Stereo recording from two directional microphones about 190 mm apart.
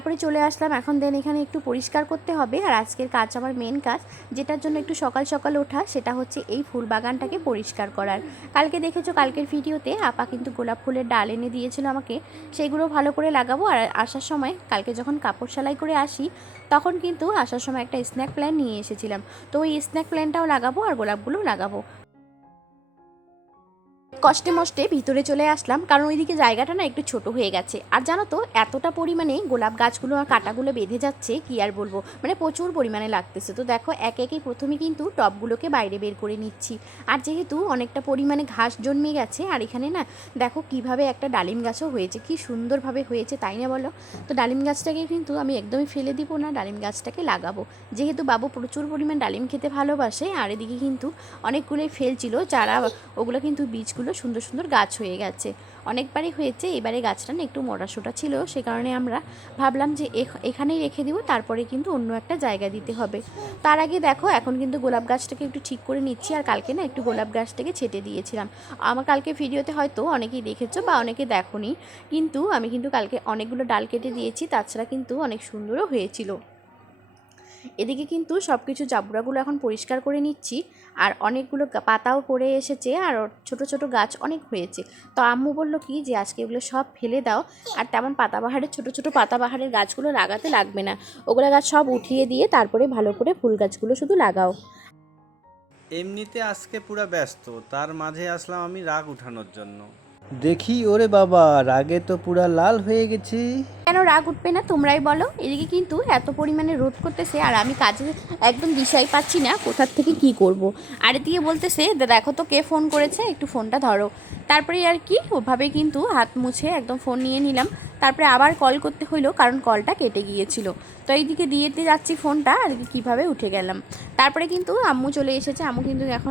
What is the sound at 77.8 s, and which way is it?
A woman's voice, 5° right (ahead or behind).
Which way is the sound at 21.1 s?
5° right (ahead or behind).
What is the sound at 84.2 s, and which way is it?
A woman's voice, 5° right (ahead or behind).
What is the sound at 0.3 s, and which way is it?
A woman's voice, 10° right (ahead or behind).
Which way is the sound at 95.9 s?
20° right (ahead or behind).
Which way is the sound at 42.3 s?
5° right (ahead or behind).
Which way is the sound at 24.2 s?
5° right (ahead or behind).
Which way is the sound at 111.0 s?
5° right (ahead or behind).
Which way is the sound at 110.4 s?
20° left (ahead or behind).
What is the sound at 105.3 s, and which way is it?
A woman's voice, 5° right (ahead or behind).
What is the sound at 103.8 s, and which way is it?
Speech, 15° right (ahead or behind).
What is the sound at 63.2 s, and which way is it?
A woman's voice, 5° right (ahead or behind).